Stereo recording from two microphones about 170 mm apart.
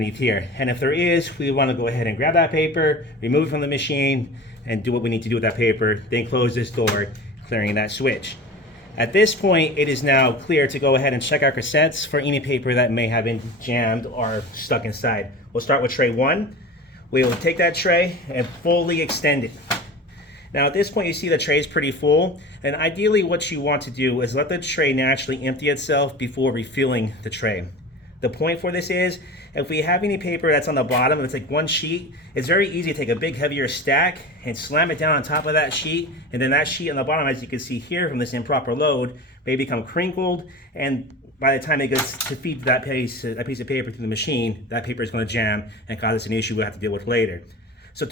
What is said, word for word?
here. And if there is, we want to go ahead and grab that paper, remove it from the machine, and do what we need to do with that paper, then close this door, clearing that switch. At this point, it is now clear to go ahead and check our cassettes for any paper that may have been jammed or stuck inside. We'll start with tray one. We will take that tray and fully extend it. Now at this point, you see the tray is pretty full, and ideally what you want to do is let the tray naturally empty itself before refilling the tray. The point for this is, if we have any paper that's on the bottom, if it's like one sheet, it's very easy to take a big heavier stack and slam it down on top of that sheet, and then that sheet on the bottom, as you can see here from this improper load, may become crinkled, and by the time it gets to feed that piece, that piece of paper through the machine, that paper is going to jam and cause us an issue we'll have to deal with later.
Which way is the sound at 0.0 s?
90° left.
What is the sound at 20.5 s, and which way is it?
Speech, 70° left (ahead or behind).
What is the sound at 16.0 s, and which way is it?
Speech, 60° left (ahead or behind).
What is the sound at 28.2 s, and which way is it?
Speech, 70° left (ahead or behind).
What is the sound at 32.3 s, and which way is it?
Speech, 65° left (ahead or behind).